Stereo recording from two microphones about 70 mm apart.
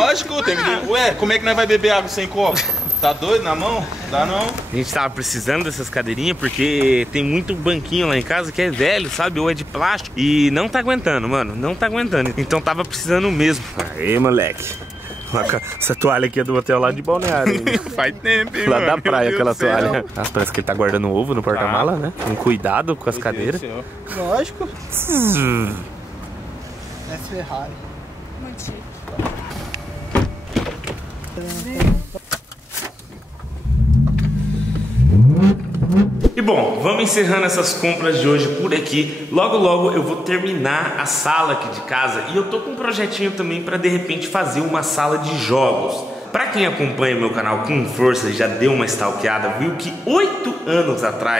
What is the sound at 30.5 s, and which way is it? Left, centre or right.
Power windows, centre.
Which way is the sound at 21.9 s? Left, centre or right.
Right.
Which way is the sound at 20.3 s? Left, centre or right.
Right.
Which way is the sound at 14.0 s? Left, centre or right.
Right.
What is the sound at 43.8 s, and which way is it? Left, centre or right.
A man's voice, centre.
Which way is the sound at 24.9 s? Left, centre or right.
Right.